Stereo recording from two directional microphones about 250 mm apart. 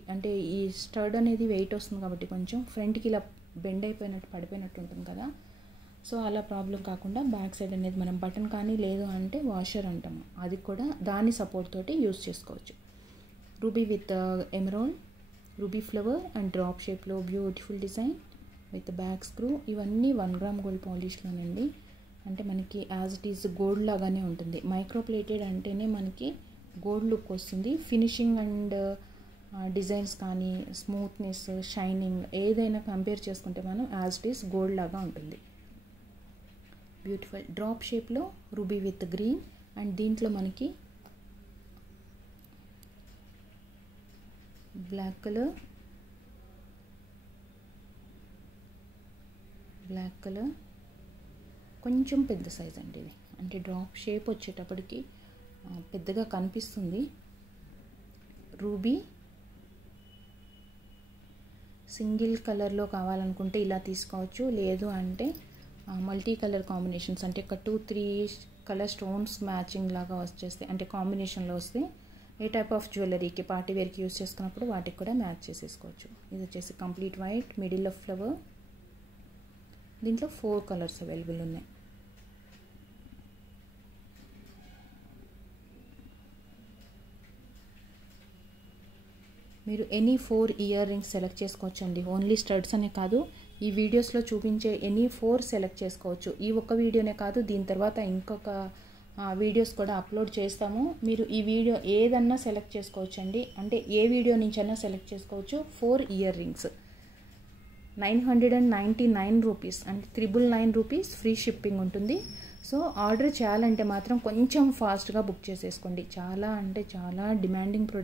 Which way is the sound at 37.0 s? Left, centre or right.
Centre.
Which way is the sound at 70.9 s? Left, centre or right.
Centre.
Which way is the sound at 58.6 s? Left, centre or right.
Centre.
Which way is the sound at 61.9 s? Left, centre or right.
Centre.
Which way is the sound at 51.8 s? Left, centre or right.
Centre.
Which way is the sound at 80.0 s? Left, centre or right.
Centre.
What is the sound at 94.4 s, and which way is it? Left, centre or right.
A woman's voice, centre.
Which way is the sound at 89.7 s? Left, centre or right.
Centre.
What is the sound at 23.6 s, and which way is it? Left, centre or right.
A woman's voice, centre.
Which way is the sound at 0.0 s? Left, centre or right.
Centre.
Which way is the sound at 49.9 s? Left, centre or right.
Centre.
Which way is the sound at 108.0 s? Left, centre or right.
Centre.